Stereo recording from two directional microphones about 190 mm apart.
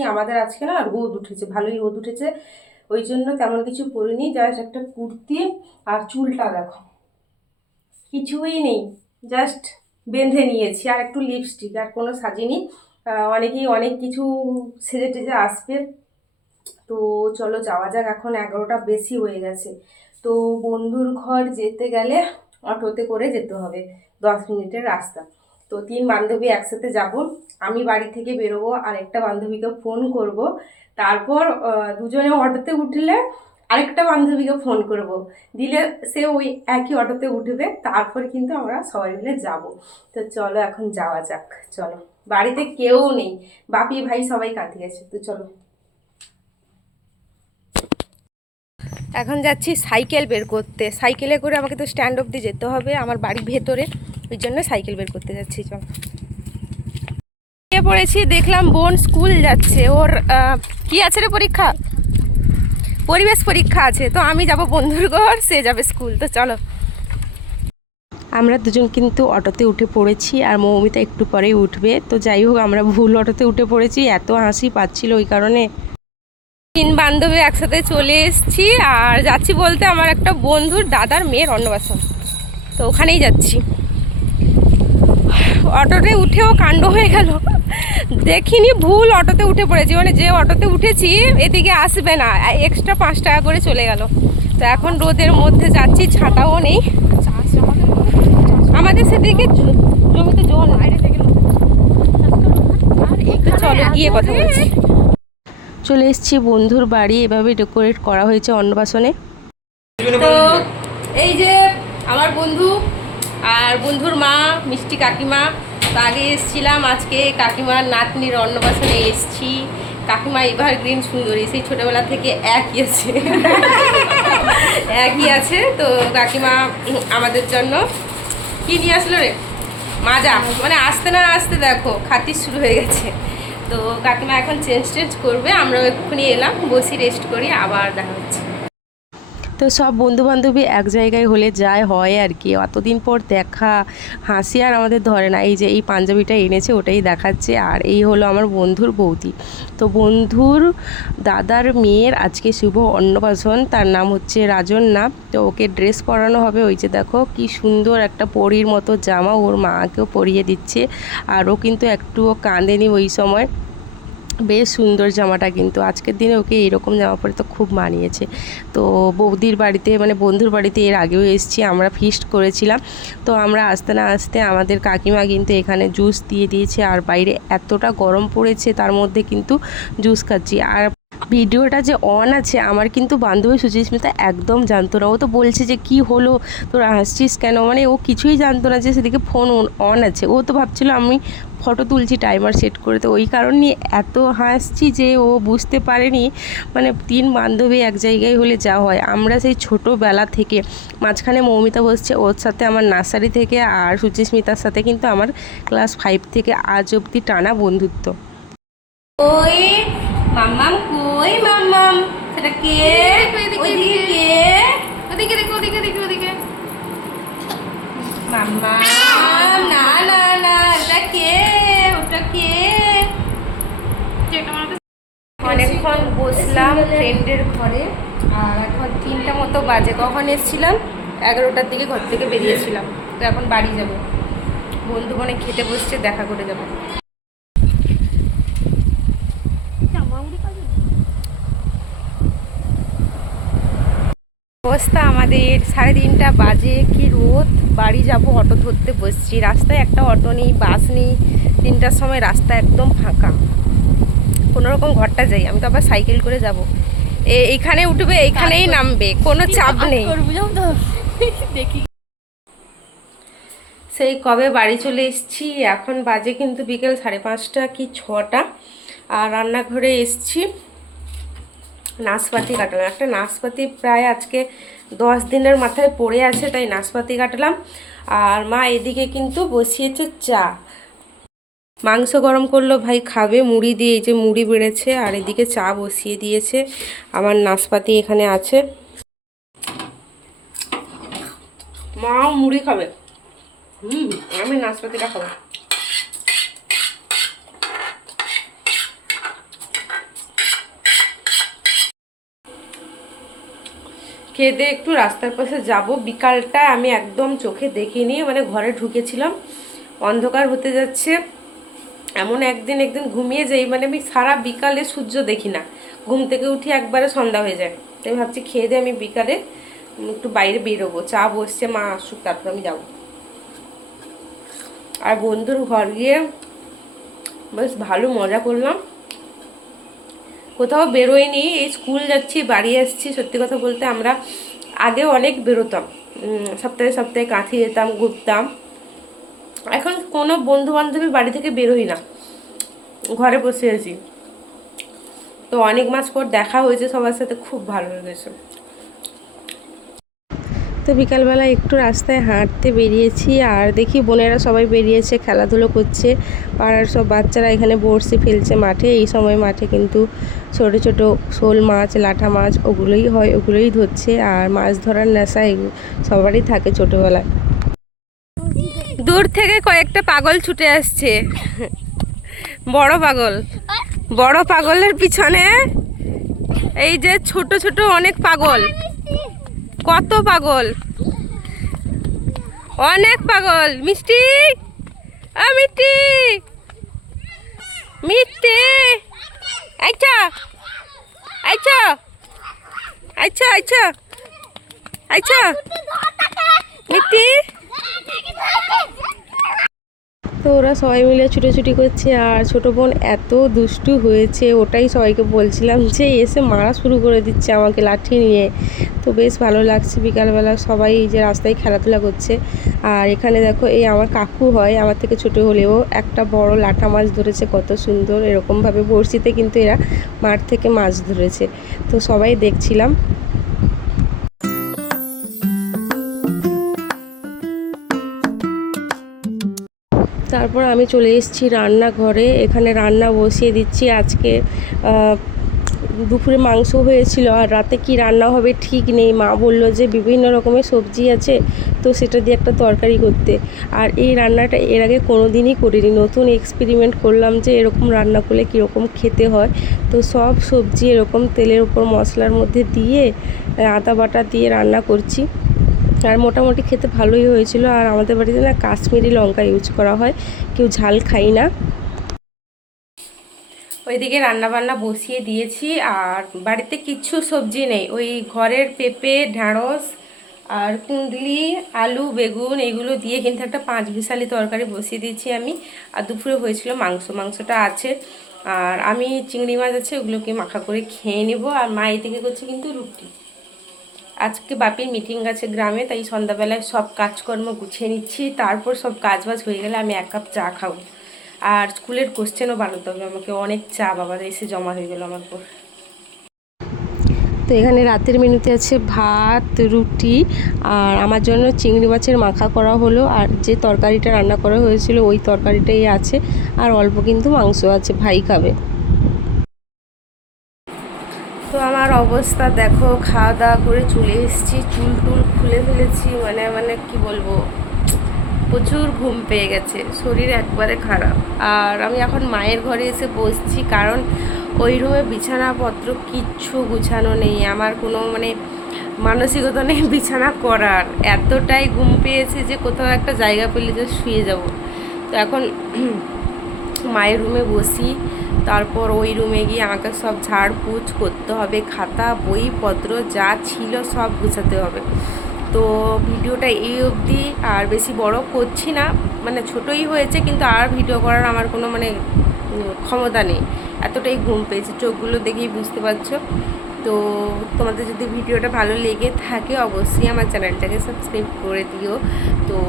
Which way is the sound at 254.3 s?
5° left (ahead or behind).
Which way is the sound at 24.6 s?
10° right (ahead or behind).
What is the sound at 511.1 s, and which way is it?
A woman's voice, 10° right (ahead or behind).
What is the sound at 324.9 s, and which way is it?
A woman's voice, centre (ahead or behind).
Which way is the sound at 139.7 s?
55° left (ahead or behind).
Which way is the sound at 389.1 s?
25° right (ahead or behind).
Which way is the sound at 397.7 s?
30° right (ahead or behind).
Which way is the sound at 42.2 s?
10° right (ahead or behind).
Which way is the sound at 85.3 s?
Centre (ahead or behind).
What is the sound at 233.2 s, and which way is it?
A woman's voice, 10° left (ahead or behind).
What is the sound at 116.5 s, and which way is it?
Speech, 5° left (ahead or behind).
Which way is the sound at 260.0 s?
20° right (ahead or behind).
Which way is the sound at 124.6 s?
5° left (ahead or behind).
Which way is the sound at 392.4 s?
25° right (ahead or behind).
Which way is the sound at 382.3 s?
Centre (ahead or behind).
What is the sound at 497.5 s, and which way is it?
A woman's voice, 55° left (ahead or behind).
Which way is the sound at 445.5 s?
45° left (ahead or behind).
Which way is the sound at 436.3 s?
40° left (ahead or behind).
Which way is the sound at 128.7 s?
5° left (ahead or behind).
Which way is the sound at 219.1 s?
15° left (ahead or behind).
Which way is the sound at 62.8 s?
15° right (ahead or behind).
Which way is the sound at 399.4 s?
40° left (ahead or behind).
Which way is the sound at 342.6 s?
Centre (ahead or behind).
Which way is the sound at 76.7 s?
5° right (ahead or behind).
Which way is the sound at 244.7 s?
Centre (ahead or behind).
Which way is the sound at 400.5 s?
40° left (ahead or behind).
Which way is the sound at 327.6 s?
5° right (ahead or behind).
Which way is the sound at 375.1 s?
10° right (ahead or behind).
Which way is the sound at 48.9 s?
Centre (ahead or behind).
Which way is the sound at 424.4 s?
Centre (ahead or behind).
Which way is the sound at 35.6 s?
10° right (ahead or behind).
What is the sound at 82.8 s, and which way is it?
Speech, 5° right (ahead or behind).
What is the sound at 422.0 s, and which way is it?
Speech, 40° left (ahead or behind).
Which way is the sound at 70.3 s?
55° left (ahead or behind).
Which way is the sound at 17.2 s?
10° right (ahead or behind).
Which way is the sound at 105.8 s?
60° left (ahead or behind).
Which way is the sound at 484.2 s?
Centre (ahead or behind).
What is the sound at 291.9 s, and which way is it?
Speech, 10° right (ahead or behind).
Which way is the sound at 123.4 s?
10° right (ahead or behind).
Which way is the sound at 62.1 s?
15° left (ahead or behind).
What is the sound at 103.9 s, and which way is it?
Speech, centre (ahead or behind).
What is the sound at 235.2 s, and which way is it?
Speech, centre (ahead or behind).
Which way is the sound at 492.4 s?
Centre (ahead or behind).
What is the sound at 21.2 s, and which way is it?
A woman's voice, 15° right (ahead or behind).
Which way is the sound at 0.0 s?
5° right (ahead or behind).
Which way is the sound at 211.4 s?
15° left (ahead or behind).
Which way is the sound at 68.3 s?
55° left (ahead or behind).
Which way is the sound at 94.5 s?
5° right (ahead or behind).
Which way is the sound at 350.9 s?
50° left (ahead or behind).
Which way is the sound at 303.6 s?
Centre (ahead or behind).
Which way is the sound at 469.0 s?
Centre (ahead or behind).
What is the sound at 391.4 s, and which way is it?
Speech, 5° right (ahead or behind).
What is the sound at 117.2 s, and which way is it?
A woman's voice, 5° left (ahead or behind).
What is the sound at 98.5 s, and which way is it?
Speech, centre (ahead or behind).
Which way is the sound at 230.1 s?
20° right (ahead or behind).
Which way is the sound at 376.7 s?
5° right (ahead or behind).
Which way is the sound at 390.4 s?
25° right (ahead or behind).